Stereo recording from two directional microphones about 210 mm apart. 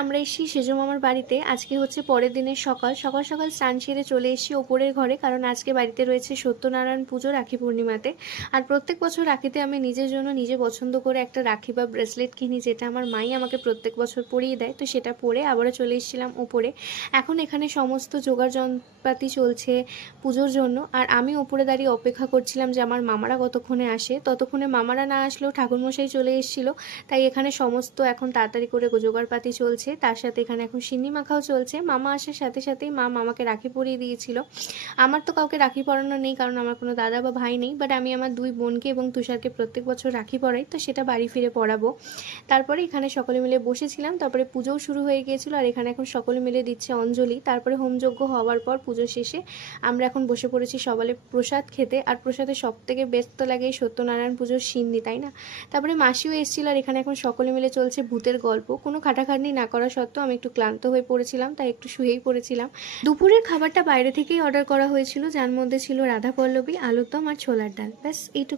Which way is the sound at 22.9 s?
45° right (ahead or behind).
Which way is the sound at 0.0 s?
50° right (ahead or behind).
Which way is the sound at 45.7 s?
40° right (ahead or behind).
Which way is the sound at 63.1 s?
55° right (ahead or behind).